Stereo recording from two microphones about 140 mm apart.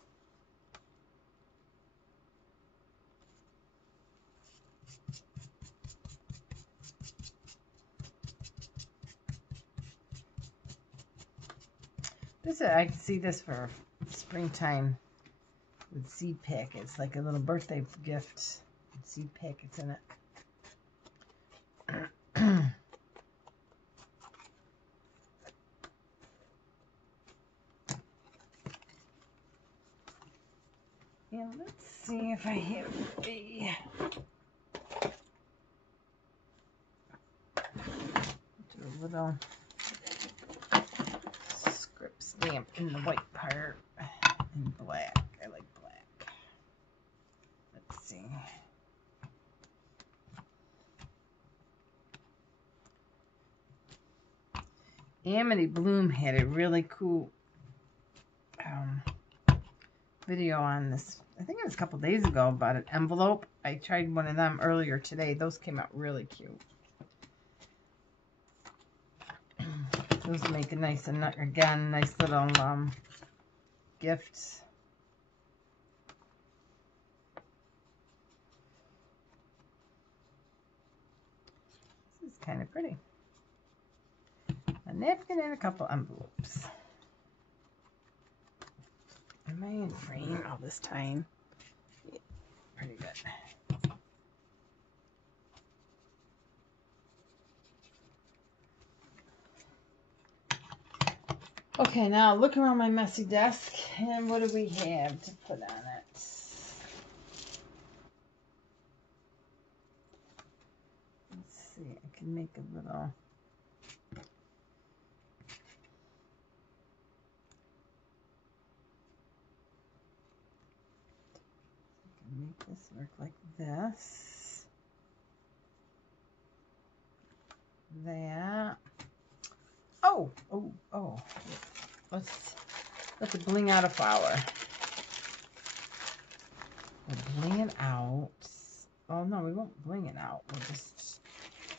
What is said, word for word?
This I can see this for springtime with seed pick. It's like a little birthday gift. Seed pick, it's in it. Yeah, let's see if I have a do a little script stamp in the white part and black. I like black. Let's see. Amity Bloom had a really cool um, video on this. I think it was a couple days ago about an envelope. I tried one of them earlier today. Those came out really cute. Those make a nice, again, nice little um, gift. This is kind of pretty. A napkin and a couple envelopes. Am I in frame all this time? Yeah, pretty good. Okay, now look around my messy desk, and what do we have to put on it? Let's see, I can make a little... Make this work like this, that. Oh, oh, oh! Let's let's bling out a flower. We'll bling it out. Oh no, we won't bling it out. We'll just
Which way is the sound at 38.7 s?
20° left (ahead or behind).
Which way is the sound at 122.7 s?
25° left (ahead or behind).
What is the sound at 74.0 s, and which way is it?
Speech, 20° left (ahead or behind).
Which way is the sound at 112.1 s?
15° left (ahead or behind).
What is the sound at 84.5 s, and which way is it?
Speech, 10° left (ahead or behind).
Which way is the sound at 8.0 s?
15° left (ahead or behind).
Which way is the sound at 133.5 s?
30° left (ahead or behind).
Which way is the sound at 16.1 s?
25° left (ahead or behind).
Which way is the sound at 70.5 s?
25° left (ahead or behind).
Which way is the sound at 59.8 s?
15° left (ahead or behind).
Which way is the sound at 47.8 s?
20° left (ahead or behind).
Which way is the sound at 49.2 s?
5° left (ahead or behind).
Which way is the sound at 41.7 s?
35° left (ahead or behind).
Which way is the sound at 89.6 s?
30° left (ahead or behind).